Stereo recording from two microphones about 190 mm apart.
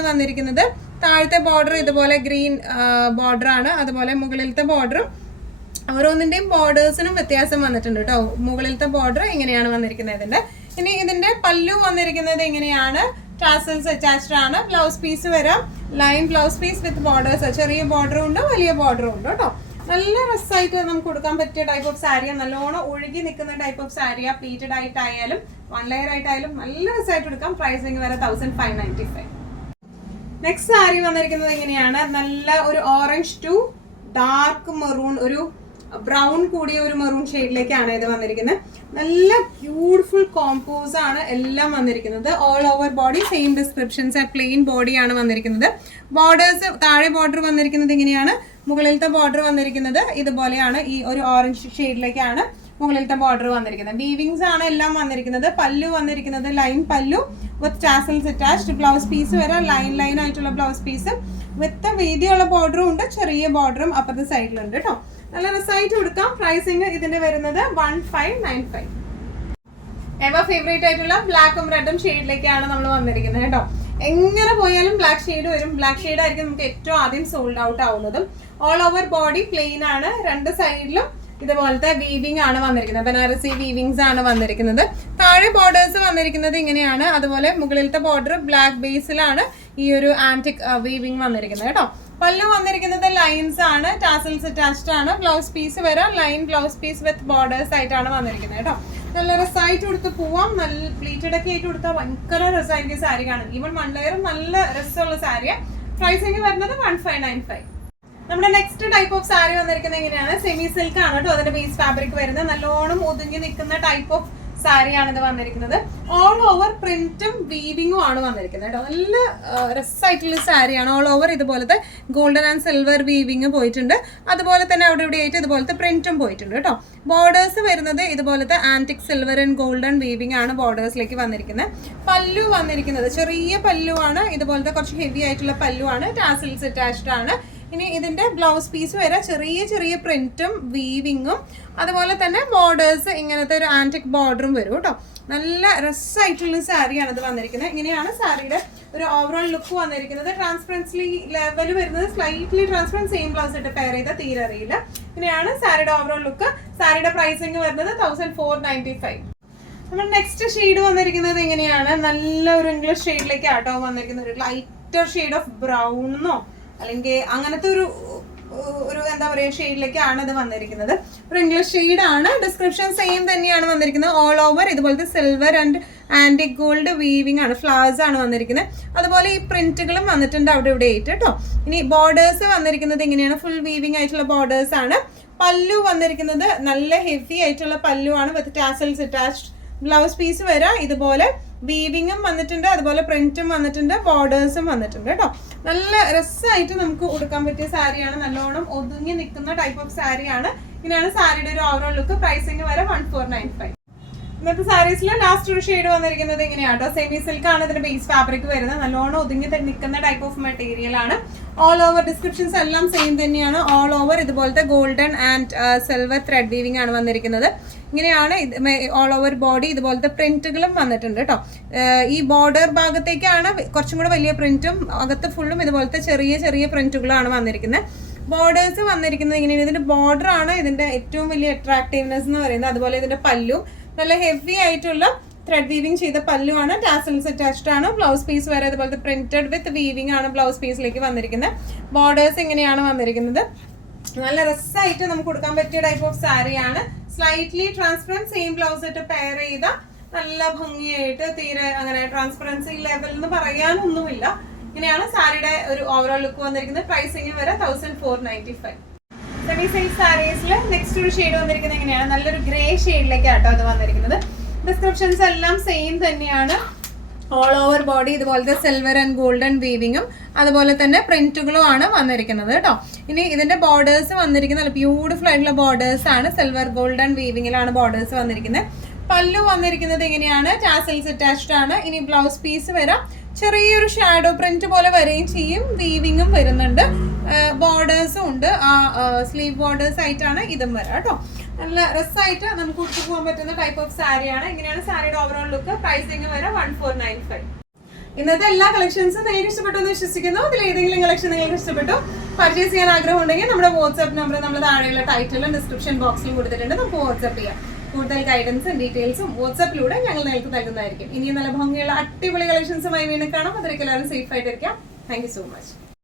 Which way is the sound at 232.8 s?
50° right (ahead or behind).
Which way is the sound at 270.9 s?
55° right (ahead or behind).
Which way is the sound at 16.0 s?
40° right (ahead or behind).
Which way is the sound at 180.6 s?
45° right (ahead or behind).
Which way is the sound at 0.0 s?
55° right (ahead or behind).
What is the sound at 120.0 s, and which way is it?
A woman's voice, 40° right (ahead or behind).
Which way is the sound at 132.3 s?
50° right (ahead or behind).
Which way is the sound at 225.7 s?
55° right (ahead or behind).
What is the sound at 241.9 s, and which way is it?
A woman's voice, 40° right (ahead or behind).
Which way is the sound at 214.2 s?
50° right (ahead or behind).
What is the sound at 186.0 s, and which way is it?
A woman's voice, 40° right (ahead or behind).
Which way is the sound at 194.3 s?
40° right (ahead or behind).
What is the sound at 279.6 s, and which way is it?
A woman's voice, 40° right (ahead or behind).